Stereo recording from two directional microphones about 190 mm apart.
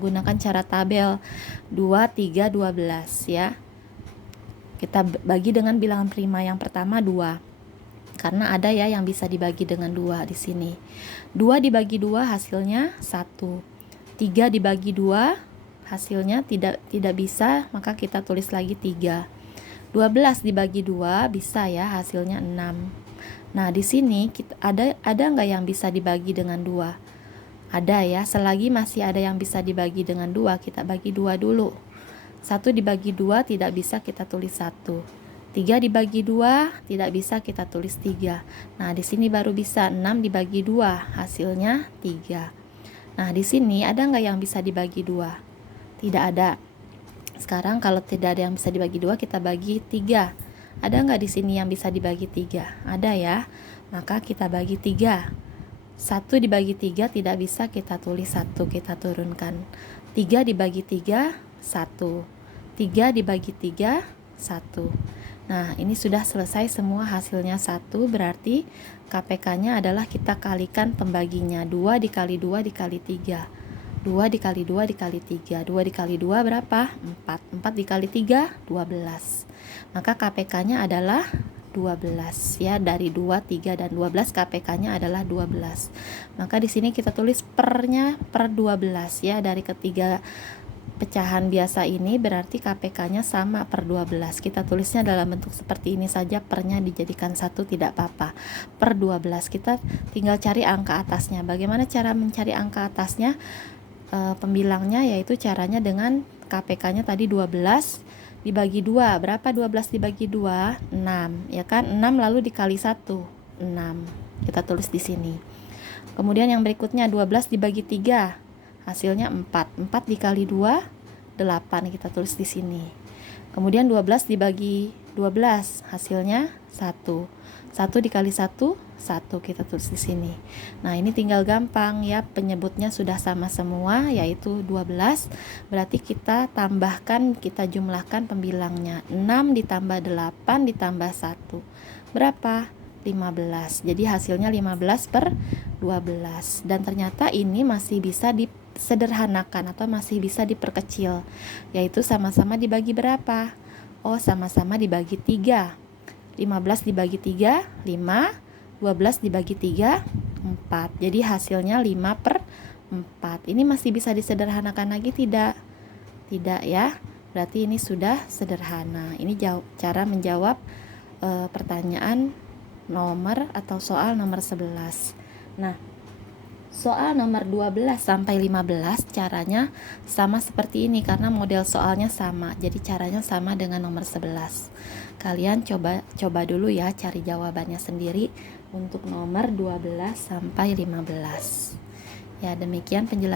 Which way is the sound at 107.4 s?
45° left (ahead or behind).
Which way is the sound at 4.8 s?
45° left (ahead or behind).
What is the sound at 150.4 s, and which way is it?
A woman's voice, 45° left (ahead or behind).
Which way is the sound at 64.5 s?
45° left (ahead or behind).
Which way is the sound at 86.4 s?
45° left (ahead or behind).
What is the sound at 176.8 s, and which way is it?
A woman's voice, 45° left (ahead or behind).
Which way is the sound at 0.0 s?
45° left (ahead or behind).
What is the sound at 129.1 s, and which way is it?
A woman's voice, 40° left (ahead or behind).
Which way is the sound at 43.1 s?
45° left (ahead or behind).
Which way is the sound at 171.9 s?
45° left (ahead or behind).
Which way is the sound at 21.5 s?
45° left (ahead or behind).